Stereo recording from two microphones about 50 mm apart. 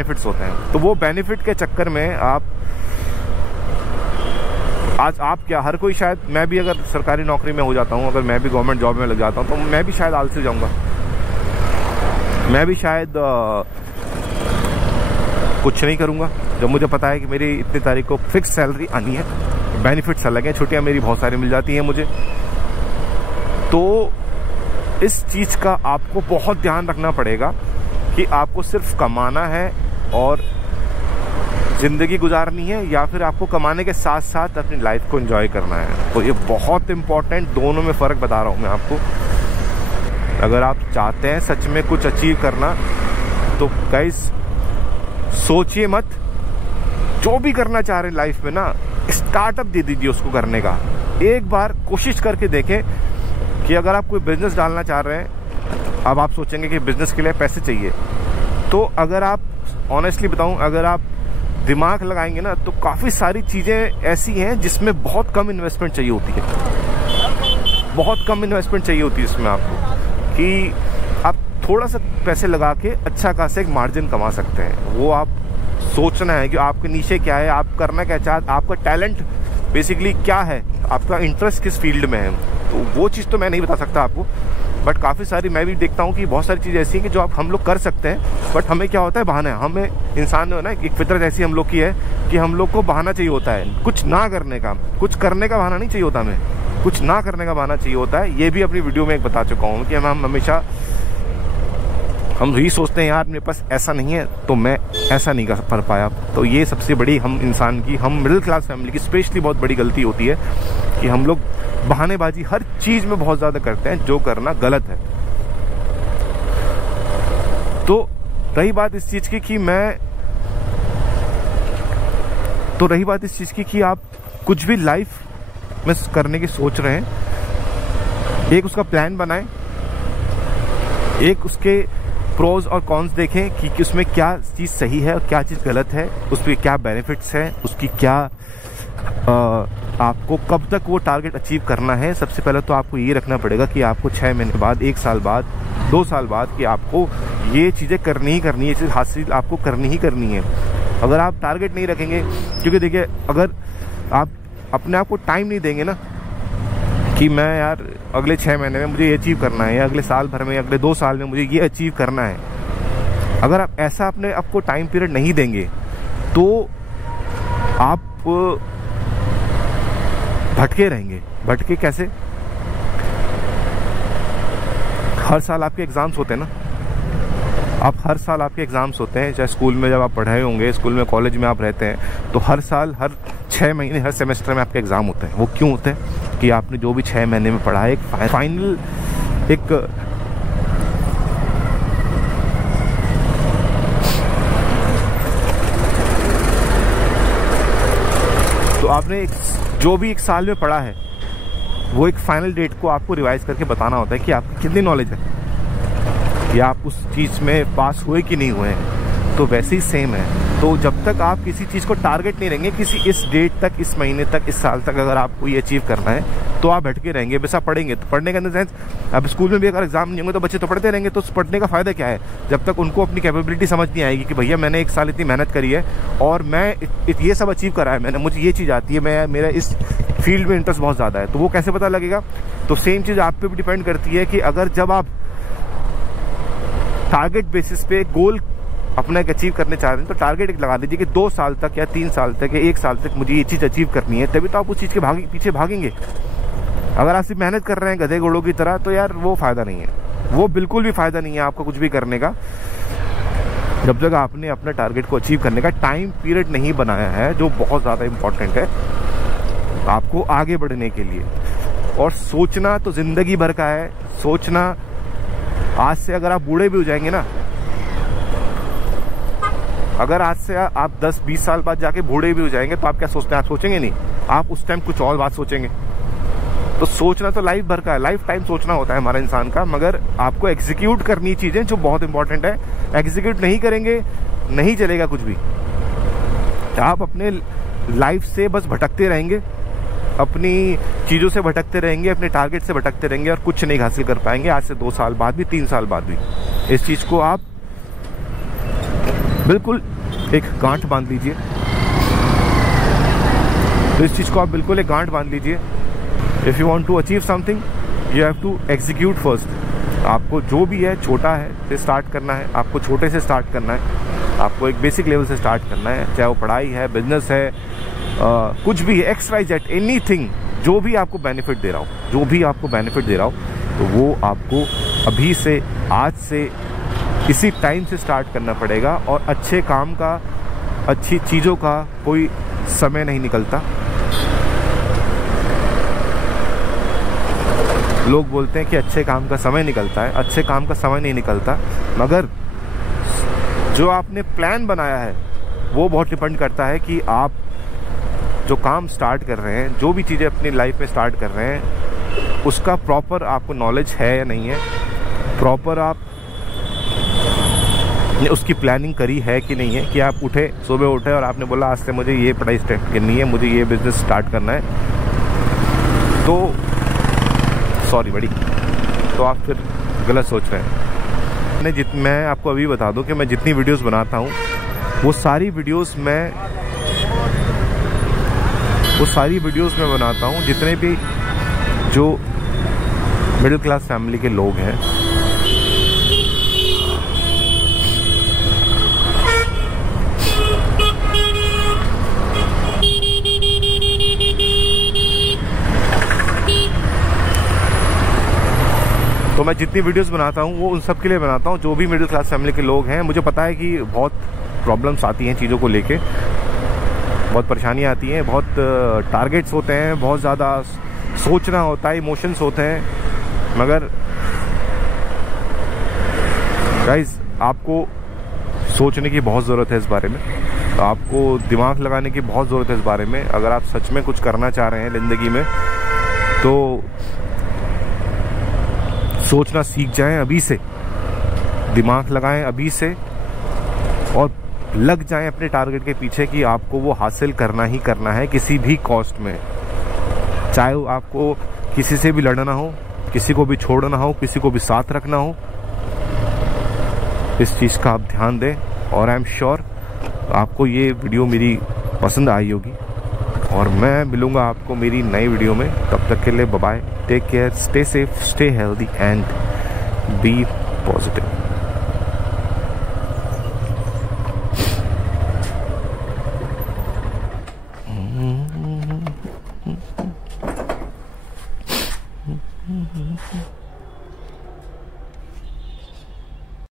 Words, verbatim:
Benefits होते हैं। तो वो बेनिफिट के चक्कर में आप आज आप क्या हर कोई, शायद मैं भी अगर सरकारी नौकरी में हो जाता हूँ, अगर मैं भी गवर्नमेंट जॉब में लग जाता हूँ, तो मैं भी शायद आलसी हो जाऊँगा, मैं भी शायद आ, कुछ नहीं करूँगा। जब मुझे पता है कि मेरी इतनी तारीख को फिक्स सैलरी आनी है, बेनिफिट्स अलग हैं, छुट्टियाँ मेरी बहुत सारी मिल जाती हैं मुझे। तो इस चीज़ का आपको बहुत ध्यान रखना पड़ेगा कि आपको सिर्फ कमाना है और ज़िंदगी गुजारनी है, या फिर आपको कमाने के साथ साथ अपनी लाइफ को एंजॉय करना है। तो ये बहुत इम्पॉर्टेंट, दोनों में फ़र्क बता रहा हूँ मैं आपको। अगर आप चाहते हैं सच में कुछ अचीव करना, तो गाइस सोचिए मत, जो भी करना चाह रहे हैं लाइफ में ना, स्टार्टअप दे दीजिए उसको करने का। एक बार कोशिश करके देखें कि अगर आप कोई बिजनेस डालना चाह रहे हैं, अब आप सोचेंगे कि बिजनेस के लिए पैसे चाहिए, तो अगर आप ऑनेस्टली बताऊं, अगर आप दिमाग लगाएंगे ना, तो काफ़ी सारी चीज़ें ऐसी हैं जिसमें बहुत कम इन्वेस्टमेंट चाहिए होती है, बहुत कम इन्वेस्टमेंट चाहिए होती है इसमें आपको, कि आप थोड़ा सा पैसे लगा के अच्छा खासा एक मार्जिन कमा सकते हैं। वो आप सोचना है कि आपके नीचे क्या है, आप करना क्या चाहते, आपका टैलेंट बेसिकली क्या है, आपका इंटरेस्ट किस फील्ड में है। तो वो चीज़ तो मैं नहीं बता सकता आपको, बट काफ़ी सारी मैं भी देखता हूँ कि बहुत सारी चीज़ें ऐसी हैं कि जो आप हम लोग कर सकते हैं, बट हमें क्या होता है, बहाना है। हमें इंसान है ना, एक फितरत ऐसी हम लोग की है कि हम लोग को बहाना चाहिए होता है कुछ ना करने का, कुछ करने का बहाना नहीं चाहिए होता, हमें कुछ ना करने का बहाना चाहिए होता है। ये भी अपनी वीडियो में एक बता चुका हूँ कि हम हम हमेशा हम यही सोचते हैं, यार मेरे पास ऐसा नहीं है तो मैं ऐसा नहीं कर पाया। तो ये सबसे बड़ी हम इंसान की, हम मिडिल क्लास फैमिली की स्पेशली बहुत बड़ी गलती होती है कि हम लोग बहानेबाजी हर चीज़ में बहुत ज़्यादा करते हैं, जो करना गलत है। तो रही बात इस चीज़ की कि मैं तो रही बात इस चीज़ की कि आप कुछ भी लाइफ में करने की सोच रहे हैं, एक उसका प्लान बनाएं, एक उसके प्रोज और कॉन्स देखें कि, कि उसमें क्या चीज़ सही है और क्या चीज़ गलत है, उसके क्या बेनिफिट्स हैं, उसकी क्या आ, आपको कब तक वो टारगेट अचीव करना है। सबसे पहले तो आपको ये रखना पड़ेगा कि आपको छः महीने बाद, एक साल बाद, दो साल बाद कि आपको ये चीज़ें करनी ही करनी है, ये चीज़ हासिल आपको करनी ही करनी है। अगर आप टारगेट नहीं रखेंगे, क्योंकि देखिए अगर आप अपने आप को टाइम नहीं देंगे ना कि मैं यार अगले छः महीने में मुझे ये अचीव करना है, या अगले साल भर में, अगले दो साल में मुझे ये अचीव करना है, अगर आप ऐसा अपने आपको टाइम पीरियड नहीं देंगे तो आप भटके रहेंगे। भटके कैसे? हर साल आपके एग्ज़ाम्स होते हैं ना, आप हर साल आपके एग्ज़ाम्स होते हैं, चाहे स्कूल में जब आप पढ़ाए होंगे, स्कूल में कॉलेज में आप रहते हैं, तो हर साल हर छः महीने हर सेमेस्टर में आपके एग्ज़ाम होते हैं। वो क्यों होते हैं? कि आपने जो भी छः महीने में पढ़ा है, एक फाइनल एक तो आपने एक जो भी एक साल में पढ़ा है, वो एक फाइनल डेट को आपको रिवाइज करके बताना होता है कि आपकी कितनी नॉलेज है, या आप उस चीज़ में पास हुए कि नहीं हुए हैं। तो वैसे ही सेम है। तो जब तक आप किसी चीज़ को टारगेट नहीं रहेंगे, किसी इस डेट तक, इस महीने तक, इस साल तक अगर आपको ये अचीव करना है, तो आप भटके रहेंगे। बस आप पढ़ेंगे तो पढ़ने का इन द सेंस, अब स्कूल में भी अगर एग्जाम नहीं होंगे तो बच्चे तो पढ़ते रहेंगे। तो पढ़ने का फ़ायदा क्या है? जब तक उनको अपनी कैपेबिलिटी समझ नहीं आएगी कि भैया मैंने एक साल इतनी मेहनत करी है और मैं ये सब अचीव करा है, मैंने मुझे ये चीज़ आती है, मैं मेरा इस फील्ड में इंटरेस्ट बहुत ज़्यादा है, तो वो कैसे पता लगेगा? तो सेम चीज़ आप पे भी डिपेंड करती है कि अगर जब आप टारगेट बेसिस पे गोल अपना एक अचीव करने चाह रहे हैं, तो टारगेट एक लगा लीजिए कि दो साल तक या तीन साल तक या एक साल तक मुझे ये चीज़ अचीव करनी है, तभी तो आप उस चीज़ के भागे पीछे भागेंगे। अगर आप सिर्फ मेहनत कर रहे हैं गधे घोड़ों की तरह, तो यार वो फ़ायदा नहीं है, वो बिल्कुल भी फ़ायदा नहीं है आपका कुछ भी करने का। जब तक आपने अपने टारगेट को अचीव करने का टाइम पीरियड नहीं बनाया है, जो बहुत ज़्यादा इम्पोर्टेंट है आपको आगे बढ़ने के लिए। और सोचना तो ज़िंदगी भर का है। सोचना आज से, अगर आप बूढ़े भी हो जाएंगे ना, अगर आज से आप दस बीस साल बाद जाके बूढ़े भी हो जाएंगे तो आप क्या सोचते हैं? आप सोचेंगे नहीं, आप उस टाइम कुछ और बात सोचेंगे। तो सोचना तो लाइफ भर का है, लाइफ टाइम सोचना होता है हमारा इंसान का, मगर आपको एग्जीक्यूट करनी चीजें जो बहुत इंपॉर्टेंट है। एग्जीक्यूट नहीं करेंगे नहीं चलेगा कुछ भी। आप अपने लाइफ से बस भटकते रहेंगे, अपनी चीज़ों से भटकते रहेंगे, अपने टारगेट से भटकते रहेंगे और कुछ नहीं हासिल कर पाएंगे आज से दो साल बाद भी, तीन साल बाद भी। इस चीज़ को आप बिल्कुल एक गांठ बांध लीजिए। तो इस चीज़ को आप बिल्कुल एक गांठ बांध लीजिए। If you want to achieve something you have to execute first. आपको जो भी है छोटा है से स्टार्ट करना है, आपको छोटे से स्टार्ट करना है, आपको एक बेसिक लेवल से स्टार्ट करना है, चाहे वो पढ़ाई है, बिजनेस है, आ, कुछ भी है, एक्स वाई जेड एनीथिंग, जो भी आपको बेनिफिट दे रहा हो, जो भी आपको बेनिफिट दे रहा हो, तो वो आपको अभी से, आज से, इसी टाइम से स्टार्ट करना पड़ेगा। और अच्छे काम का, अच्छी चीज़ों का कोई समय नहीं निकलता। लोग बोलते हैं कि अच्छे काम का समय निकलता है, अच्छे काम का समय नहीं निकलता, मगर जो आपने प्लान बनाया है वो बहुत डिपेंड करता है कि आप जो काम स्टार्ट कर रहे हैं, जो भी चीज़ें अपनी लाइफ में स्टार्ट कर रहे हैं, उसका प्रॉपर आपको नॉलेज है या नहीं है, प्रॉपर आप ने उसकी प्लानिंग करी है कि नहीं है। कि आप उठे, सुबह उठे और आपने बोला आज से मुझे ये पढ़ाई स्टार्ट करनी है, मुझे ये बिजनेस स्टार्ट करना है, तो सॉरी बड़ी, तो आप फिर गलत सोच रहे हैं। मैं जित मैं आपको अभी बता दूं कि मैं जितनी वीडियोस बनाता हूं वो सारी वीडियोस मैं वो सारी वीडियोस में बनाता हूं जितने भी जो मिडिल क्लास फैमिली के लोग हैं, तो मैं जितनी वीडियोस बनाता हूँ वो उन सब के लिए बनाता हूँ जो भी मिडिल क्लास फैमिली के लोग हैं। मुझे पता है कि बहुत प्रॉब्लम्स आती हैं चीज़ों को लेके, बहुत परेशानियाँ आती हैं, बहुत टारगेट्स होते हैं, बहुत ज़्यादा सोचना होता है, इमोशंस होते हैं, मगर गाइस आपको सोचने की बहुत ज़रूरत है इस बारे में, तो आपको दिमाग लगाने की बहुत ज़रूरत है इस बारे में। अगर आप सच में कुछ करना चाह रहे हैं ज़िंदगी में तो सोचना सीख जाएं अभी से, दिमाग लगाएं अभी से और लग जाएं अपने टारगेट के पीछे कि आपको वो हासिल करना ही करना है किसी भी कॉस्ट में। चाहे आपको किसी से भी लड़ना हो, किसी को भी छोड़ना हो, किसी को भी साथ रखना हो, इस चीज़ का आप ध्यान दें। और आई एम श्योर आपको ये वीडियो मेरी पसंद आई होगी और मैं मिलूँगा आपको मेरी नई वीडियो में। तब तक के लिए bye bye, take care, stay safe, stay healthy and B positive.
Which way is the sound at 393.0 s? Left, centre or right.
Left.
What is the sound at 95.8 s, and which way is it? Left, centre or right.
Speech, left.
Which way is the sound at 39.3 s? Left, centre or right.
Left.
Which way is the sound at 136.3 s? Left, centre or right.
Left.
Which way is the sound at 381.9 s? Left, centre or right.
Left.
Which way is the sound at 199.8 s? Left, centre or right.
Left.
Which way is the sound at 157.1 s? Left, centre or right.
Left.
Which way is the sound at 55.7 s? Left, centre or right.
Left.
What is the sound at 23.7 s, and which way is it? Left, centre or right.
Speech, left.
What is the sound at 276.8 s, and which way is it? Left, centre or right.
Speech, left.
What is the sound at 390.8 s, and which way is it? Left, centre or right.
Vehicle, centre.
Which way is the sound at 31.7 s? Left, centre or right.
Left.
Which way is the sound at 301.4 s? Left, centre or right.
Centre.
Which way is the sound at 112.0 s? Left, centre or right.
Left.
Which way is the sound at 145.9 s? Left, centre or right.
Left.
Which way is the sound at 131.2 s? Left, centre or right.
Left.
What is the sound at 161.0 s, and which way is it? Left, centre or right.
Speech, left.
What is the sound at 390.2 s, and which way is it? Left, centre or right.
Vehicle, centre.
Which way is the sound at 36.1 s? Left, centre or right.
Left.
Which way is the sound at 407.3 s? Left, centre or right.
Left.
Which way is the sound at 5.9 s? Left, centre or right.
Left.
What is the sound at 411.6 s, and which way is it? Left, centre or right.
Speech, left.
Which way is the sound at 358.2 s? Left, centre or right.
Left.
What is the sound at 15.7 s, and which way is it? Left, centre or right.
Speech, left.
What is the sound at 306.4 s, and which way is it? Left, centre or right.
Speech, left.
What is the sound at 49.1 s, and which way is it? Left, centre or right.
Speech, left.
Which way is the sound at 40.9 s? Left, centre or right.
Left.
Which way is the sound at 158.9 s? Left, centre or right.
Left.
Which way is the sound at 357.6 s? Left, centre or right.
Centre.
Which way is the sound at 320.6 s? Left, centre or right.
Left.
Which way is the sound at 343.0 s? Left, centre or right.
Left.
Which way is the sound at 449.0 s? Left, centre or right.
Left.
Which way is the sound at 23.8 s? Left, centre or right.
Left.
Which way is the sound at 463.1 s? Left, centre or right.
Left.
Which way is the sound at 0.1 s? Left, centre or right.
Left.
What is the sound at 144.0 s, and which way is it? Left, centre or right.
Speech, left.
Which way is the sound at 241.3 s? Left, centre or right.
Left.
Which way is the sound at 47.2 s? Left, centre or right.
Left.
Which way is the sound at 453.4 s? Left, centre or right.
Left.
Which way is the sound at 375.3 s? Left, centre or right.
Left.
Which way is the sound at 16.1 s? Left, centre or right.
Left.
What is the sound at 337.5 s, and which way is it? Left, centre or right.
Pigeon, centre.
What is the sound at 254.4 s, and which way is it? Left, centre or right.
Speech, left.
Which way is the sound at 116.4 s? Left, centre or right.
Left.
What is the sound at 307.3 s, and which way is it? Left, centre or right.
Speech, left.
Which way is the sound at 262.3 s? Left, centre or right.
Left.